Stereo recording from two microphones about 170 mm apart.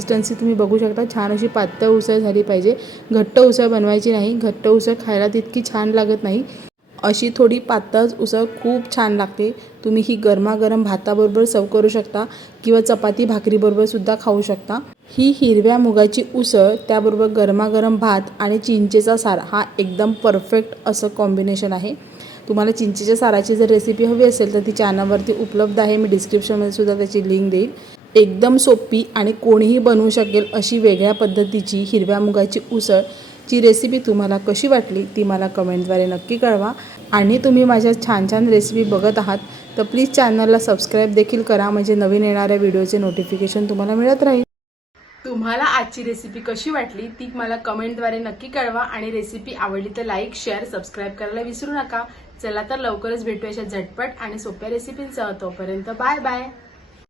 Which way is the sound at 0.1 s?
15° right (ahead or behind).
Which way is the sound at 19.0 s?
20° right (ahead or behind).